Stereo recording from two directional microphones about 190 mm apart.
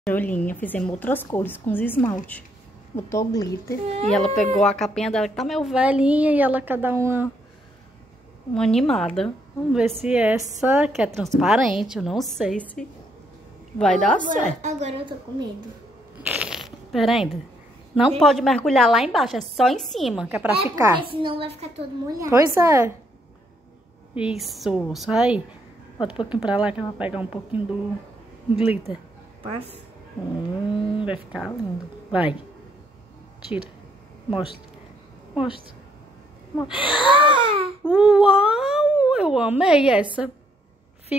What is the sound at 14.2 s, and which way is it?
A woman's voice, 40° right (ahead or behind).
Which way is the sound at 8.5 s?
5° left (ahead or behind).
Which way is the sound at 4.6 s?
Centre (ahead or behind).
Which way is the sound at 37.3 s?
25° right (ahead or behind).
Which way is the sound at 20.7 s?
15° right (ahead or behind).